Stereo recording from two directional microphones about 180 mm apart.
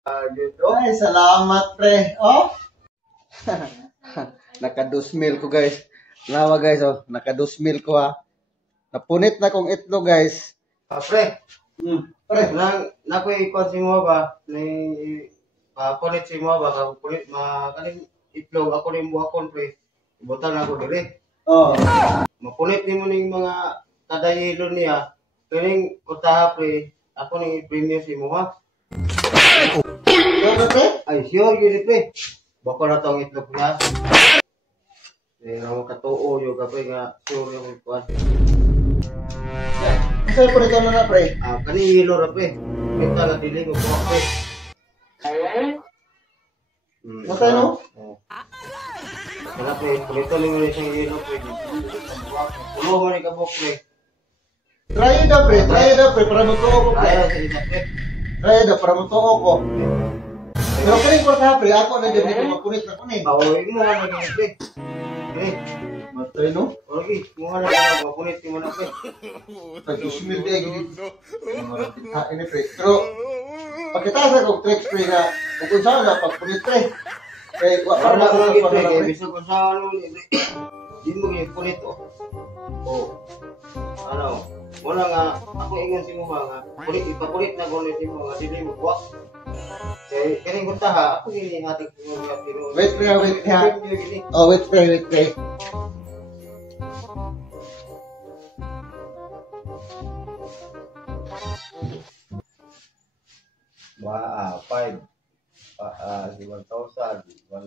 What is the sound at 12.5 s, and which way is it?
A man's voice, 20° right (ahead or behind).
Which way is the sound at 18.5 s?
20° right (ahead or behind).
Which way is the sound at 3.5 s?
Centre (ahead or behind).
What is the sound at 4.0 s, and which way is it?
Speech, 5° left (ahead or behind).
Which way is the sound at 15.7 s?
20° right (ahead or behind).